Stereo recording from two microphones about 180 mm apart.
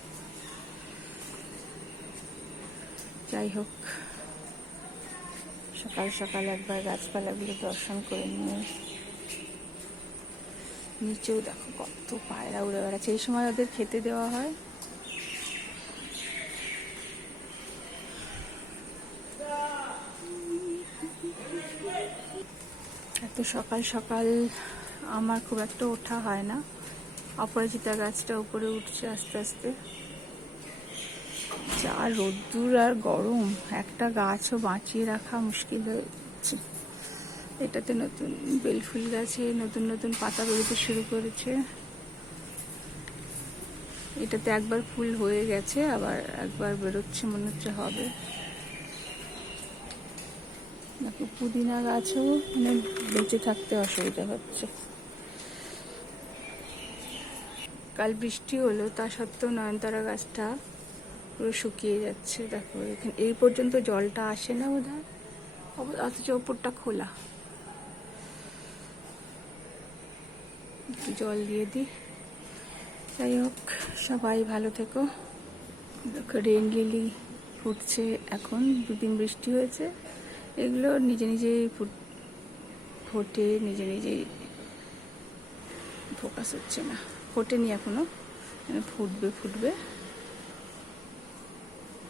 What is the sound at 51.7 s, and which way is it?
Speech, 20° right (ahead or behind).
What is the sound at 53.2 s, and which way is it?
Speech, 25° right (ahead or behind).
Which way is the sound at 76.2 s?
5° right (ahead or behind).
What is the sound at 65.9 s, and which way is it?
Speech, 5° right (ahead or behind).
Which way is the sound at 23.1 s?
15° right (ahead or behind).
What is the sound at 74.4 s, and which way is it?
Speech, centre (ahead or behind).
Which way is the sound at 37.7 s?
5° right (ahead or behind).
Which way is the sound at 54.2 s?
10° right (ahead or behind).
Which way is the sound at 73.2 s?
10° right (ahead or behind).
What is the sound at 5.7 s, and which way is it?
Speech, 15° right (ahead or behind).